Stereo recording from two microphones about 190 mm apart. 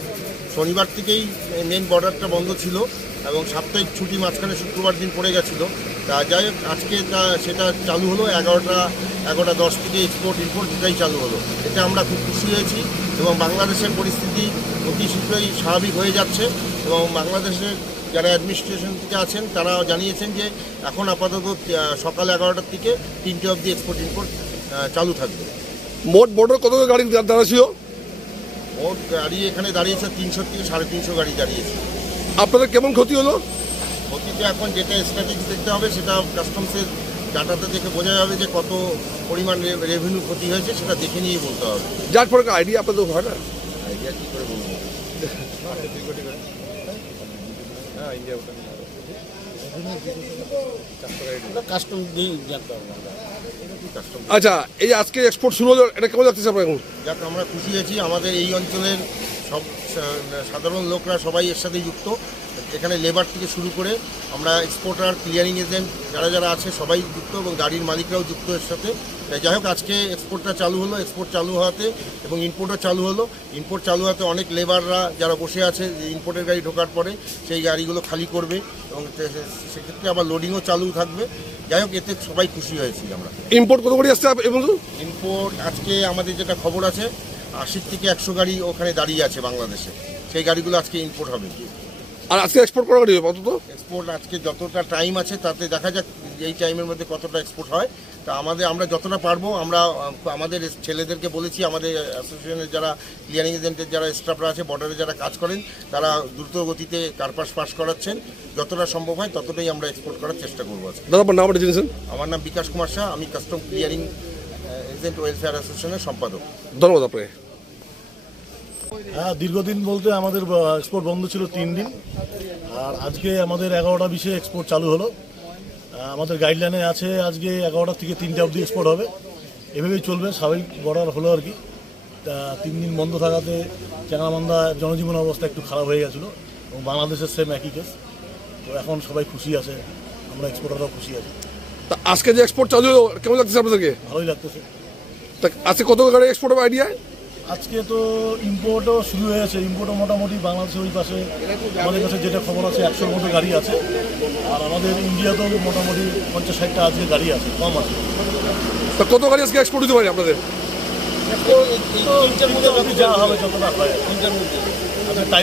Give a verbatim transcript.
শনিবার থেকেই মেন বর্ডারটা বন্ধ ছিল এবং সাপ্তাহিক ছুটি মাঝখানে শুক্রবার দিন পড়ে গেছিলো। তা যাই হোক আজকে তা সেটা চালু হলো, এগারোটা এগারোটা দশ থেকে এক্সপোর্ট ইম্পোর্ট দুটাই চালু হলো। এতে আমরা খুব খুশি হয়েছি এবং বাংলাদেশের পরিস্থিতি অতি শীঘ্রই স্বাভাবিক হয়ে যাচ্ছে এবং বাংলাদেশের যারা অ্যাডমিনিস্ট্রেশন থেকে আছেন তারা জানিয়েছেন যে এখন আপাতত সকাল এগারোটার থেকে তিনটে অবধি এক্সপোর্ট ইম্পোর্ট চালু থাকবে। মোট বর্ডার কত গাড়ি দাঁড়া ছিল? মোট গাড়ি এখানে দাঁড়িয়েছে তিনশো থেকে সাড়ে তিনশো গাড়ি দাঁড়িয়েছে। আপনাদের কেমন ক্ষতি হলো? ক্ষতিতে এখন যেটা স্ট্যাটিস্টিক্স দেখতে হবে সেটা কাস্টমসের ডাটাতে দেখে বোঝা যাবে যে কত পরিমাণ রেভিনিউ ক্ষতি হয়েছে, সেটা দেখে নিয়েই বলতে হবে। যার পরে আইডিয়া আপনাদের হয় না? আইডিয়া কী করে বলবো? হ্যাঁ ইন্ডিয়া কাস্টম দিয়েই জানতে হবে। আচ্ছা, এই যে আজকে এক্সপোর্ট শুরু হলো, এটা কেমন লাগতেছে আপনার? যাক আমরা খুশি হয়েছি। আমাদের এই অঞ্চলের সব সাধারণ লোকরা সবাই এর সাথে যুক্ত। এখানে লেবার থেকে শুরু করে আমরা এক্সপোর্টার, ক্লিয়ারিং এজেন্ট যারা যারা আছে সবাই যুক্ত এবং গাড়ির মালিকরাও যুক্ত এর সাথে। যাই হোক আজকে এক্সপোর্টটা চালু হলো, এক্সপোর্ট চালু হওয়াতে এবং ইম্পোর্টও চালু হলো। ইম্পোর্ট চালু হওয়াতে অনেক লেবাররা যারা বসে আছে ইম্পোর্টের গাড়ি ঢোকার পরে সেই গাড়িগুলো খালি করবে এবং সেক্ষেত্রে আবার লোডিংও চালু থাকবে। যাই হোক এতে সবাই খুশি হয়েছি আমরা। ইম্পোর্ট কত গাড়ি আসছে এবং ইম্পোর্ট আজকে আমাদের যেটা খবর আছে আশি থেকে একশো গাড়ি ওখানে দাঁড়িয়ে আছে বাংলাদেশে, সেই গাড়িগুলো আজকে ইম্পোর্ট হবে। আর আজকে এক্সপোর্ট করা গাড়ি কত? এক্সপোর্ট আজকে যতটা টাইম আছে তাতে দেখা যাক এই টাইমের মধ্যে কতটা এক্সপোর্ট হয়। তা আমাদের আমরা যতটা পারবো আমরা আমাদের ছেলেদেরকে বলেছি, আমাদের অ্যাসোসিয়েশনের যারা ক্লিয়ারিং এজেন্টের যারা স্টাফরা আছে বর্ডারে যারা কাজ করেন তারা দ্রুত গতিতে কারপাস পাস করাচ্ছেন। যতটা সম্ভব হয় ততটাই আমরা এক্সপোর্ট করার চেষ্টা করবো। আমার নাম বিকাশ কুমার শাহ, আমি কাস্টম ক্লিয়ারিং এজেন্ট ওয়েলফেয়ার অ্যাসোসিয়েশনের সম্পাদক। ধন্যবাদ আপনাকে। হ্যাঁ, দীর্ঘদিন বলতে আমাদের এক্সপোর্ট বন্ধ ছিল তিন দিন, আর আজকে আমাদের এগারোটা বিশে এক্সপোর্ট চালু হলো। আমাদের গাইডলাইনে আছে আজকে এগারোটা থেকে তিনটা অবধি এক্সপোর্ট হবে, এভাবেই চলবে, স্বাভাবিক বর্ডার হলো আর কি। তা তিন দিন বন্ধ থাকাতে চ্যাংরামান্দা জনজীবন অবস্থা একটু খারাপ হয়ে গেছিলো এবং বাংলাদেশের সেম একই কেস। তো এখন সবাই খুশি আছে, আমরা এক্সপোর্টাররাও খুশি আছি। তা আজকে যে এক্সপোর্ট চালু হলো কেমন লাগতেছে আপনাদেরকে? ভালোই লাগতেছে। তা আজকে কত গাড়ি এক্সপোর্ট হবে আইডিয়া? আজকে তো ইম্পোর্টও শুরু হয়েছে, ইম্পোর্টও মোটামুটি বাংলাদেশের ওই পাশে আমাদের কাছে যেটা খবর আছে একশোর মতো গাড়ি আছে, আর আমাদের ইন্ডিয়াতেও মোটামুটি পঞ্চাশ ষাটটা আজকে গাড়ি আছে, কম আছে। তা কত গাড়ি আজকে এক্সপোর্ট হতে পারে আপনাদের? যা হবে যতটা হয়।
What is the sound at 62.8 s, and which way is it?
Speech, 5° right (ahead or behind).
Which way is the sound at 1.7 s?
5° right (ahead or behind).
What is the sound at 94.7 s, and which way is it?
A man's voice, centre (ahead or behind).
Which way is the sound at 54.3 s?
Centre (ahead or behind).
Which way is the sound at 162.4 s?
20° left (ahead or behind).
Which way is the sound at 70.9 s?
5° right (ahead or behind).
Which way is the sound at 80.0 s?
5° right (ahead or behind).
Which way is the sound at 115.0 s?
5° right (ahead or behind).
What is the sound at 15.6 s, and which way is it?
A man's voice, 5° right (ahead or behind).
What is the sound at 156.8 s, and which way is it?
Speech, 5° right (ahead or behind).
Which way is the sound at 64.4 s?
5° right (ahead or behind).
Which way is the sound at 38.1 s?
5° right (ahead or behind).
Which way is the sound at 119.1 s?
5° right (ahead or behind).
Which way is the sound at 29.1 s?
5° right (ahead or behind).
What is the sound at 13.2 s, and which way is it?
Speech, 5° right (ahead or behind).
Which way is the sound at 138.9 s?
5° right (ahead or behind).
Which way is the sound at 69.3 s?
5° right (ahead or behind).